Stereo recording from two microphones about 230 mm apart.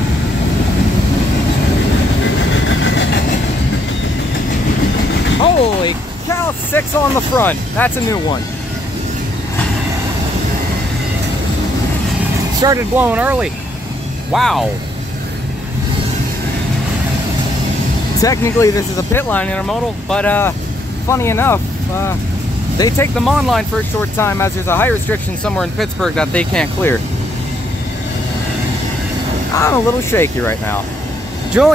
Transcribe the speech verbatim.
Holy cow, six on the front. That's a new one. Started blowing early. Wow. Technically, this is a pit line intermodal, but uh, funny enough, uh, they take them online for a short time as there's a height restriction somewhere in Pittsburgh that they can't clear. I'm a little shaky right now. Julian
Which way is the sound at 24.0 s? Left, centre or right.
Centre.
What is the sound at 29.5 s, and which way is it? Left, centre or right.
Speech, centre.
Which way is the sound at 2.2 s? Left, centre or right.
Left.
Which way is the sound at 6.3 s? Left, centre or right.
Centre.